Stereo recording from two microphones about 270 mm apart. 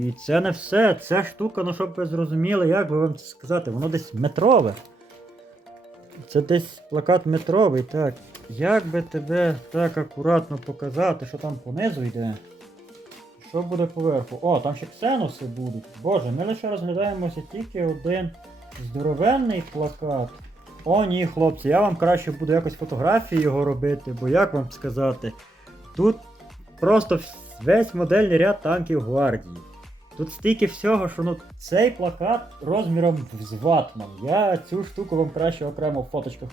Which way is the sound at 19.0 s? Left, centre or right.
Right.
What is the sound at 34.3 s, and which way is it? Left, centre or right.
Speech, centre.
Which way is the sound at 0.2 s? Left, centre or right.
Centre.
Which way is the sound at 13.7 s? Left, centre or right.
Centre.